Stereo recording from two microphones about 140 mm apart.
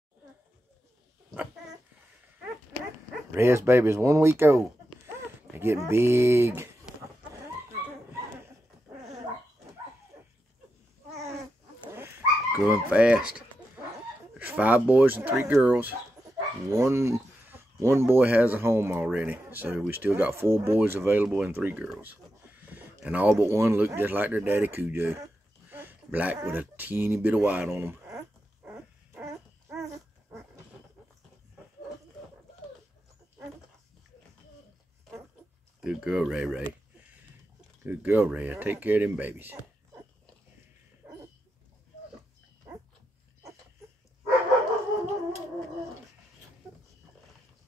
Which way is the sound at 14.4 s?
10° right (ahead or behind).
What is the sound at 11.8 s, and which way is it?
Dog, 15° right (ahead or behind).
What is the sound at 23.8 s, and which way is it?
Speech, 15° right (ahead or behind).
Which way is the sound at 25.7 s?
10° right (ahead or behind).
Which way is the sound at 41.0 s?
20° right (ahead or behind).